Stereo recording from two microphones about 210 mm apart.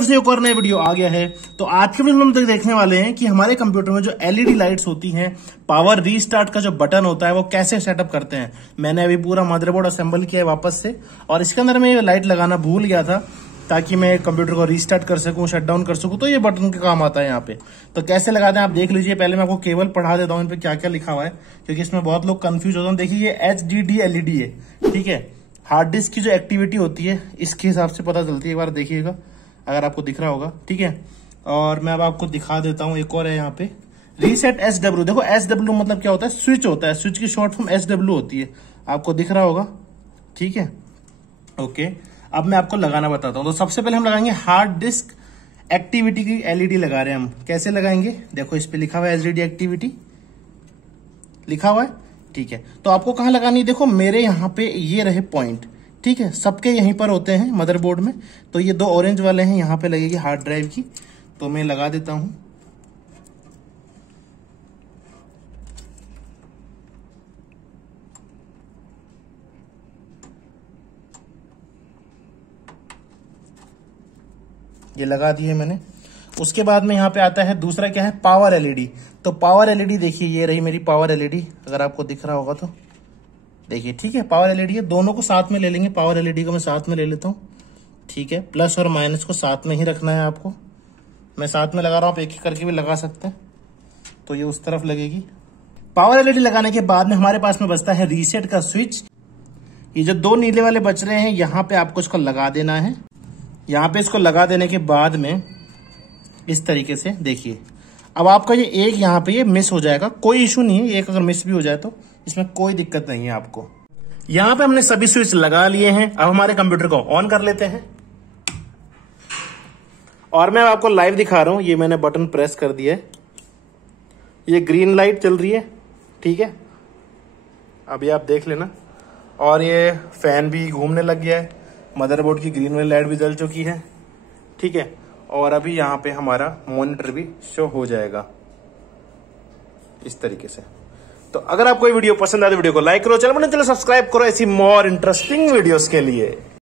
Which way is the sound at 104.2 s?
10° left (ahead or behind).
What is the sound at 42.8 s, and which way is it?
A woman's voice, centre (ahead or behind).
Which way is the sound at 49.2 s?
Centre (ahead or behind).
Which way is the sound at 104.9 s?
10° left (ahead or behind).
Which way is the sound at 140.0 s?
5° left (ahead or behind).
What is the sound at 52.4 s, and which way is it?
A woman's voice, centre (ahead or behind).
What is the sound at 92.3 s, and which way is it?
Speech, 40° left (ahead or behind).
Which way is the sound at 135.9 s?
15° left (ahead or behind).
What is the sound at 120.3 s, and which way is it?
A man's voice, 10° right (ahead or behind).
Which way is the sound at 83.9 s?
10° left (ahead or behind).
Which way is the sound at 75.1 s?
15° left (ahead or behind).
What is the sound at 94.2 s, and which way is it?
A man's voice, 10° left (ahead or behind).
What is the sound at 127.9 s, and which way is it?
A man's voice, centre (ahead or behind).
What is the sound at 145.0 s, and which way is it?
Speech, 15° right (ahead or behind).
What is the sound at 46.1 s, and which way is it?
Speech, 10° left (ahead or behind).